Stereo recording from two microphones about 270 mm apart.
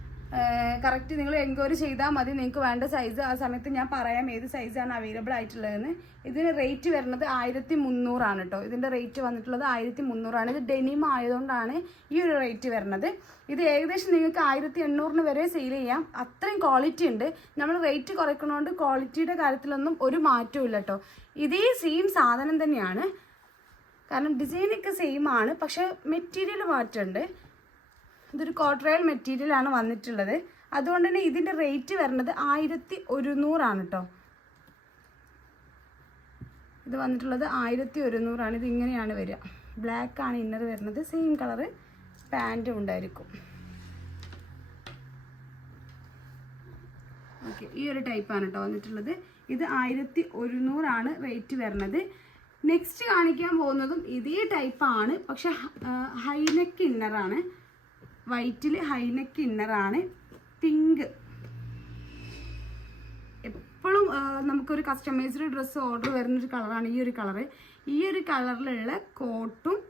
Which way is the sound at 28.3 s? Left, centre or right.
Centre.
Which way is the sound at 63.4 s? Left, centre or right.
Centre.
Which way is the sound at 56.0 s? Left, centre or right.
Centre.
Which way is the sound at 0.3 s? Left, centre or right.
Centre.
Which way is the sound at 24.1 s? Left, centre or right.
Centre.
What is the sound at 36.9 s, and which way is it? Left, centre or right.
A woman's voice, centre.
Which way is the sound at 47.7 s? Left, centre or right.
Centre.